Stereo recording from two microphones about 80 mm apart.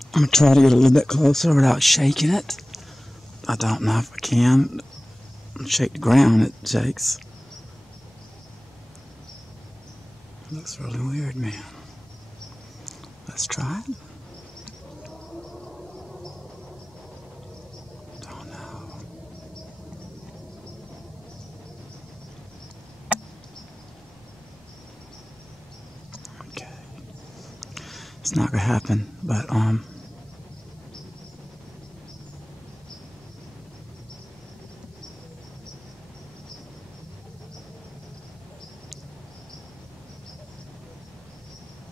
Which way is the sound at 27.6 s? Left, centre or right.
Centre.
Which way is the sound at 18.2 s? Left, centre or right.
Centre.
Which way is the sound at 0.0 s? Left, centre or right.
Centre.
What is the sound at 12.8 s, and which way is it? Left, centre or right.
Whispering, centre.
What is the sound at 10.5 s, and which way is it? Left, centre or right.
Speech, centre.